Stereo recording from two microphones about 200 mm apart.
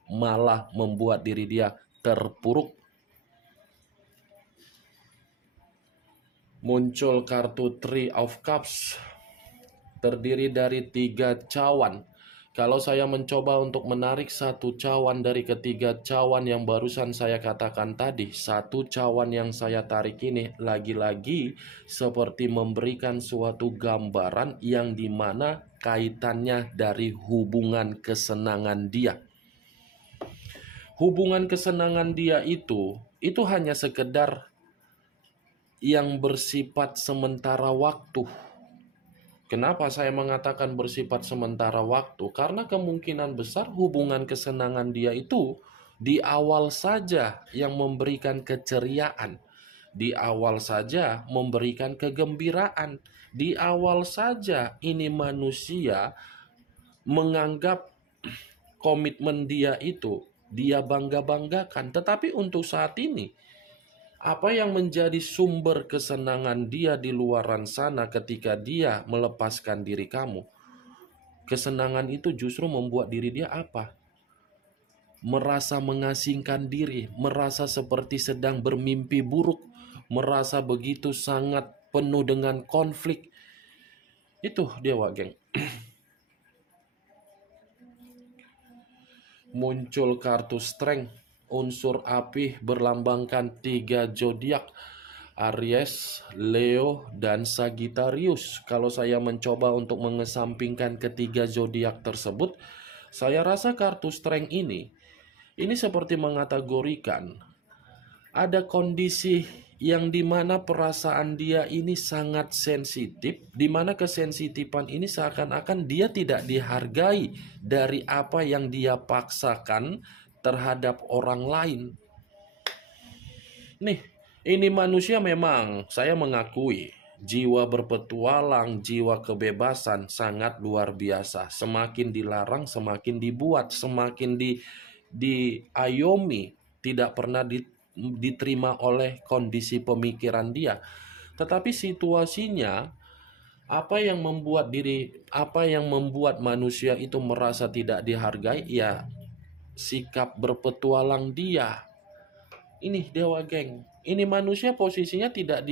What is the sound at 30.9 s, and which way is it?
Speech, 45° right (ahead or behind).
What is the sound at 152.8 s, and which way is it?
Speech, 45° right (ahead or behind).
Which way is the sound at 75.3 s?
50° right (ahead or behind).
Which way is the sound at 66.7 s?
50° right (ahead or behind).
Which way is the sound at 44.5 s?
55° right (ahead or behind).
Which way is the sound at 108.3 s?
55° right (ahead or behind).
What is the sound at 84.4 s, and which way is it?
Speech, 50° right (ahead or behind).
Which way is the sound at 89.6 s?
50° right (ahead or behind).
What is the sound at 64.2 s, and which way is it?
Speech, 45° right (ahead or behind).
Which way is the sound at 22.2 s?
50° right (ahead or behind).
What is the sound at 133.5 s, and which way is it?
A man's voice, 55° right (ahead or behind).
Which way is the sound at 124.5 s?
50° right (ahead or behind).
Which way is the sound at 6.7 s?
60° right (ahead or behind).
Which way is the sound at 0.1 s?
55° right (ahead or behind).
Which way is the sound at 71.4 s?
55° right (ahead or behind).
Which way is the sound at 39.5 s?
45° right (ahead or behind).